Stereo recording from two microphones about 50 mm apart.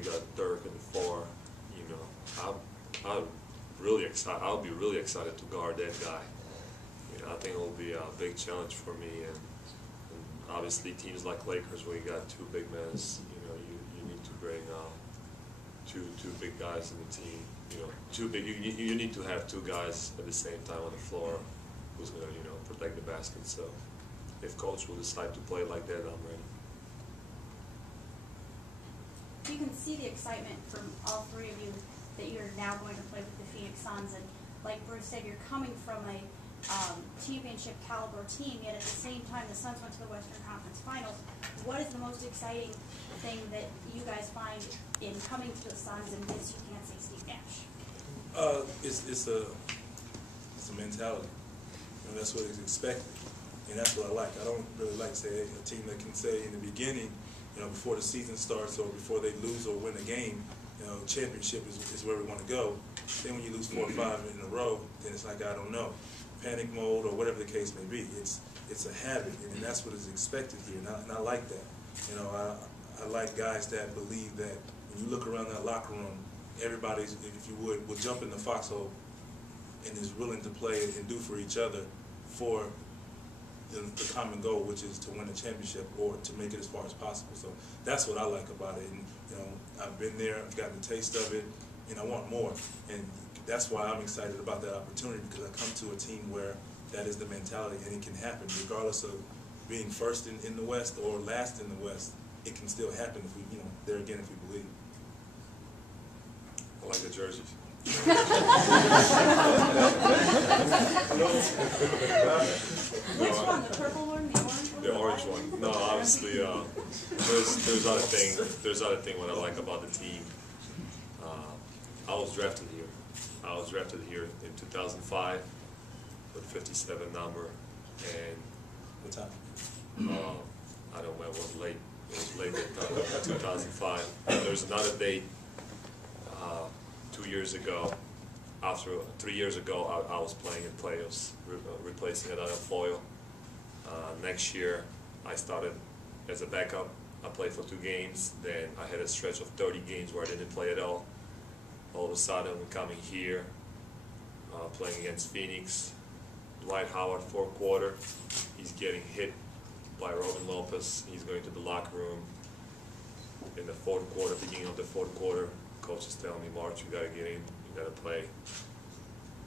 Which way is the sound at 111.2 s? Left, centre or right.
Right.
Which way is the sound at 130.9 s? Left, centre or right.
Centre.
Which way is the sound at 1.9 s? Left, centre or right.
Centre.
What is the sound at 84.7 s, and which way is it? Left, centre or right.
A man's voice, centre.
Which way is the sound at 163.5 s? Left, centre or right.
Centre.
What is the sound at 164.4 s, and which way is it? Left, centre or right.
Speech, right.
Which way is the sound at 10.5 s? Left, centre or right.
Centre.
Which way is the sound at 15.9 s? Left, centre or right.
Centre.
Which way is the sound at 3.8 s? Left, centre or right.
Centre.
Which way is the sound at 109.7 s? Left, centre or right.
Right.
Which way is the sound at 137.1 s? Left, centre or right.
Centre.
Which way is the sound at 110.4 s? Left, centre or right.
Centre.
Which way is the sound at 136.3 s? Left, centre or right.
Centre.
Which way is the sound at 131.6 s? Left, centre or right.
Centre.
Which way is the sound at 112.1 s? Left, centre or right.
Centre.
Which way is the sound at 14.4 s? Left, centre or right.
Centre.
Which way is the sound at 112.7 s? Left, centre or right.
Right.